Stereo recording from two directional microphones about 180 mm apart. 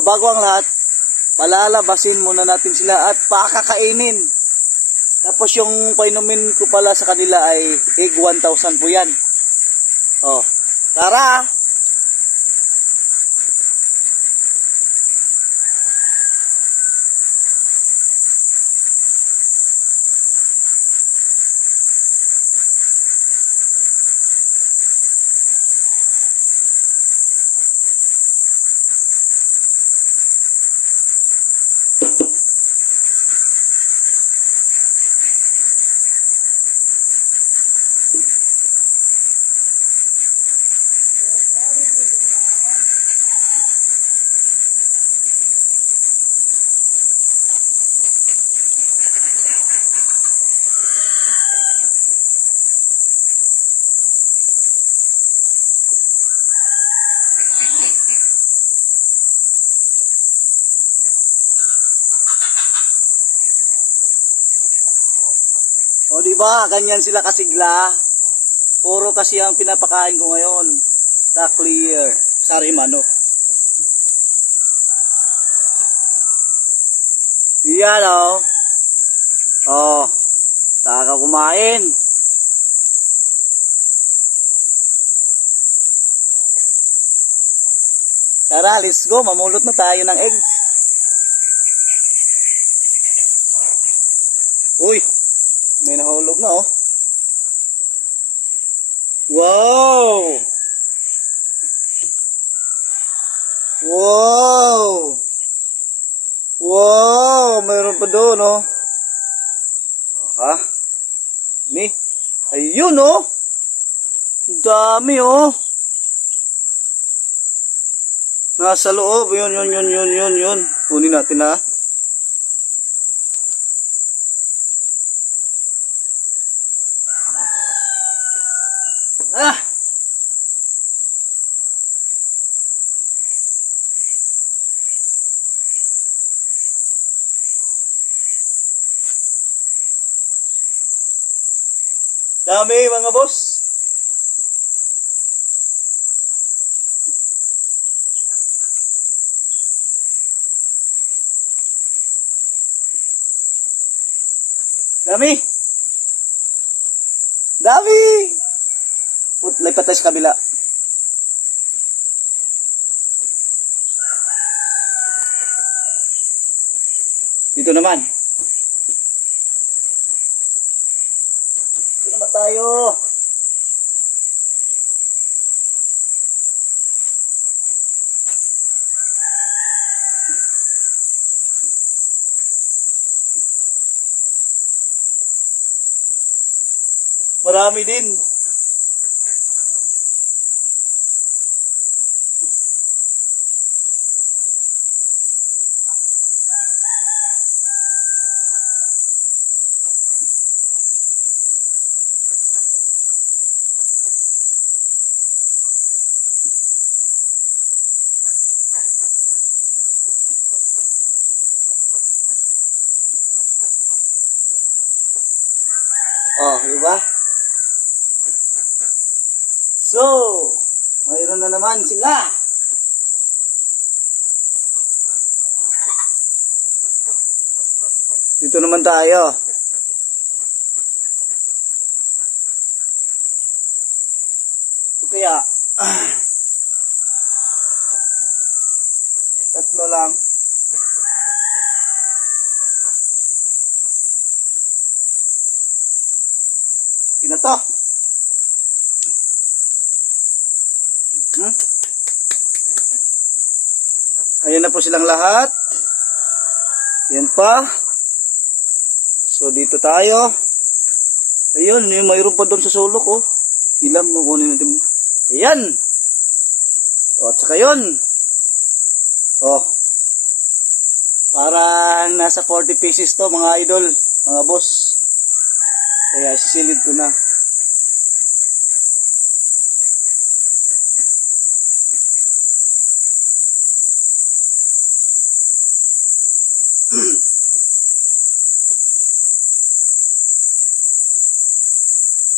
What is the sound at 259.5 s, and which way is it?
Speech, 15° right (ahead or behind).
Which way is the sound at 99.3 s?
50° right (ahead or behind).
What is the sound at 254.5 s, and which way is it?
Speech, 10° right (ahead or behind).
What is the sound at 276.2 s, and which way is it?
Speech, 20° right (ahead or behind).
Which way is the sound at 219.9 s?
20° right (ahead or behind).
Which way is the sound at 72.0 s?
45° right (ahead or behind).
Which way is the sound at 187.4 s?
10° right (ahead or behind).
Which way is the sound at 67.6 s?
10° right (ahead or behind).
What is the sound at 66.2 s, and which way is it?
Speech, 20° right (ahead or behind).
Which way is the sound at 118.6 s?
Centre (ahead or behind).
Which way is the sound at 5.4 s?
10° right (ahead or behind).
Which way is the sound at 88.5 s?
20° right (ahead or behind).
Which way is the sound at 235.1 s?
15° right (ahead or behind).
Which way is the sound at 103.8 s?
20° right (ahead or behind).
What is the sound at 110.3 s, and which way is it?
Cricket, 10° right (ahead or behind).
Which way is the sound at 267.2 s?
15° right (ahead or behind).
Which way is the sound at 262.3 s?
15° right (ahead or behind).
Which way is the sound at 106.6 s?
20° right (ahead or behind).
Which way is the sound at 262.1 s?
35° right (ahead or behind).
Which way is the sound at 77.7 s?
10° right (ahead or behind).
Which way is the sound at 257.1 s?
15° right (ahead or behind).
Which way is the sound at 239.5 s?
15° right (ahead or behind).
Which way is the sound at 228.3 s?
10° right (ahead or behind).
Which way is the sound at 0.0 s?
15° right (ahead or behind).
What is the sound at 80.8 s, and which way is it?
Speech, 10° right (ahead or behind).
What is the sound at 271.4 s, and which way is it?
Speech, 25° right (ahead or behind).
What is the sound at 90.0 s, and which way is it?
Chicken, 15° right (ahead or behind).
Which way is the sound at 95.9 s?
20° right (ahead or behind).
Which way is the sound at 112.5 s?
10° right (ahead or behind).